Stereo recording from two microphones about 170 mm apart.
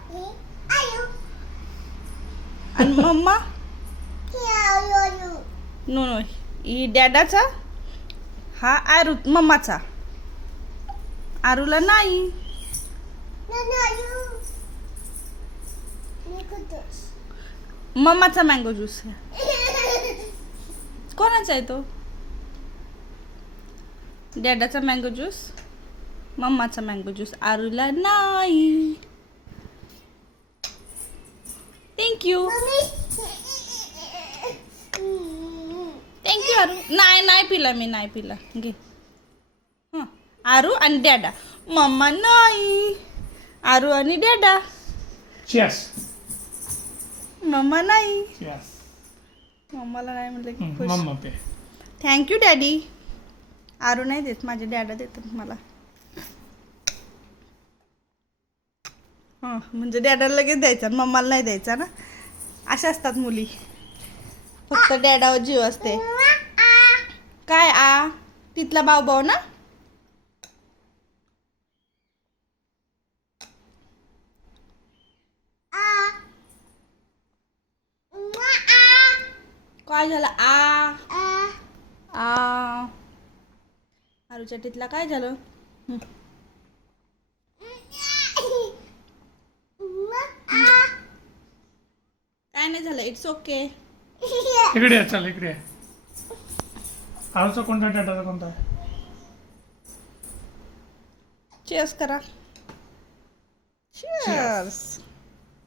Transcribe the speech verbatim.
आणि mamma no no ही डॅडाचा हा आरू मम्माचा आरूला नाही मम्माचा मँगो ज्यूस कोणाचा आहे तो डॅडाचा मँगो ज्यूस मम्माचा मँगो ज्यूस आरूला नाही थँक्यू थँक्यू आरू नाही नाही पिला मी नाही पिला घे हां आरू आणि डॅडा मम्मा नाही आरू आणि डॅडा चीयर्स मम्मा नाही चीयर्स मम्माला नाही म्हटलं की खुश मम्मा पे थँक्यू डॅडी आरू नाही देत माझे डॅडा देतात मला हां म्हणजे डॅडाला लगेच द्यायचा मम्माला नाही द्यायचा ना अशा असतात मुली फक्त डॅडावर जीव असते काय आ तिथला भाऊ भाऊ ना काय झालं आ आ आरूच्या तिथला काय झालं काय नाही झालं इट्स ओके इकडे चल इकडे आरूचा कोणता डॅडाचा कोणता चीयर्स करा चीयर्स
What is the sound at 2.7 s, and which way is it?
Speech, 30° left (ahead or behind).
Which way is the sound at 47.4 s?
25° left (ahead or behind).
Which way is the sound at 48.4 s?
40° left (ahead or behind).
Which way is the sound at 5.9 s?
35° left (ahead or behind).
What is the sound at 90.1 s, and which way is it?
Babbling, 25° left (ahead or behind).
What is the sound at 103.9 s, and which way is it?
A child's voice, 20° left (ahead or behind).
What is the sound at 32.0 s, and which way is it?
A child's voice, 30° left (ahead or behind).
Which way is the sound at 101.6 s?
25° left (ahead or behind).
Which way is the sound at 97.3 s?
30° left (ahead or behind).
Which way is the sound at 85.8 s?
40° left (ahead or behind).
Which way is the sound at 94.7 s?
5° left (ahead or behind).